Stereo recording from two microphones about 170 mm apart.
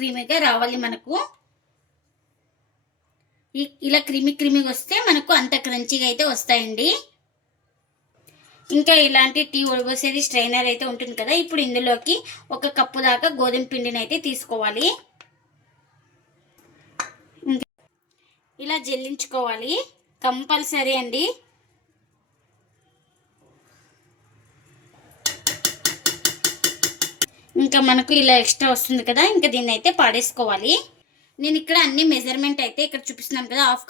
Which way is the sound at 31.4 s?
60° left (ahead or behind).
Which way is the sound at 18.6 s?
35° left (ahead or behind).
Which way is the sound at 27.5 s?
45° left (ahead or behind).